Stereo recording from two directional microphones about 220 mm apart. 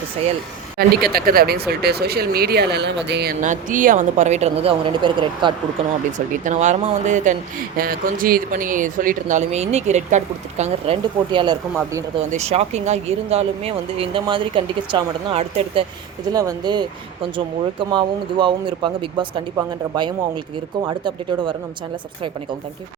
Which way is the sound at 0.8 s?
45° right (ahead or behind).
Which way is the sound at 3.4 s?
35° right (ahead or behind).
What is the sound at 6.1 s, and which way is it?
Speech, 35° right (ahead or behind).